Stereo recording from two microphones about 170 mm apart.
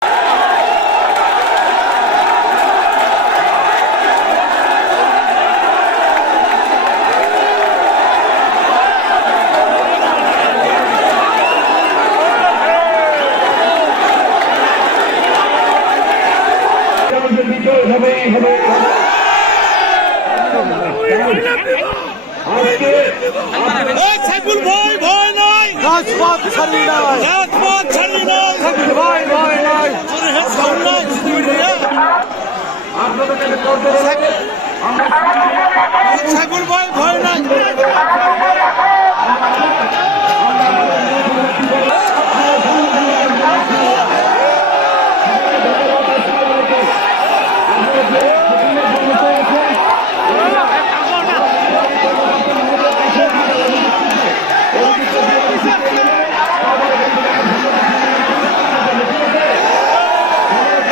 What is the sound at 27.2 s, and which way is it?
Speech, 45° right (ahead or behind).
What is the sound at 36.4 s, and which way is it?
Speech, 30° right (ahead or behind).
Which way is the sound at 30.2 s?
35° right (ahead or behind).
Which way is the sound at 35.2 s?
10° left (ahead or behind).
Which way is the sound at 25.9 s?
25° left (ahead or behind).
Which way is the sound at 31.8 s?
15° left (ahead or behind).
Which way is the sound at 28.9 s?
5° left (ahead or behind).